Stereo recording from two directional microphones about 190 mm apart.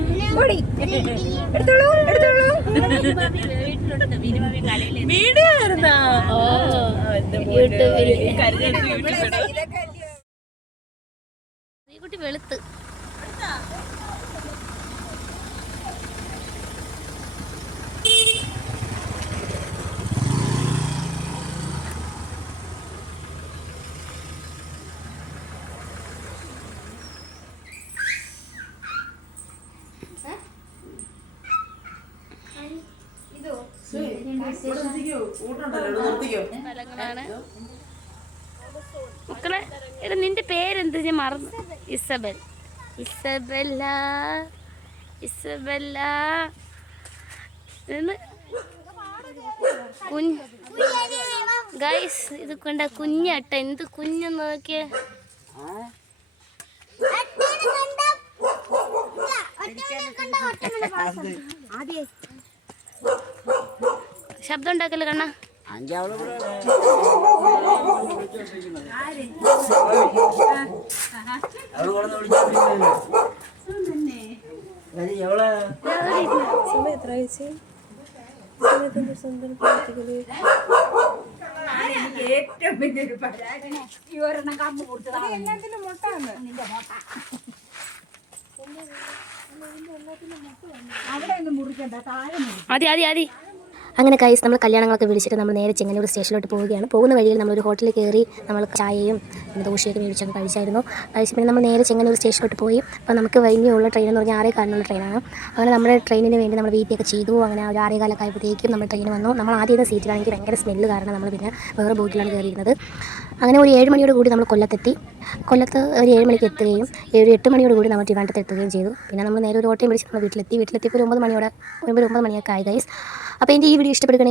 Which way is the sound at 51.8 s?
5° right (ahead or behind).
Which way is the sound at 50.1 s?
5° left (ahead or behind).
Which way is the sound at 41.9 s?
10° left (ahead or behind).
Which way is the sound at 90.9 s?
5° left (ahead or behind).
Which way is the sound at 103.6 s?
15° right (ahead or behind).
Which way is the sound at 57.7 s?
55° right (ahead or behind).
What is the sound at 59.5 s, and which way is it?
Children playing, 25° right (ahead or behind).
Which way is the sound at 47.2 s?
Centre (ahead or behind).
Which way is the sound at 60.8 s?
45° left (ahead or behind).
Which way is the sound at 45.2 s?
Centre (ahead or behind).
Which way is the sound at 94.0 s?
20° right (ahead or behind).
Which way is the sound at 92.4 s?
5° left (ahead or behind).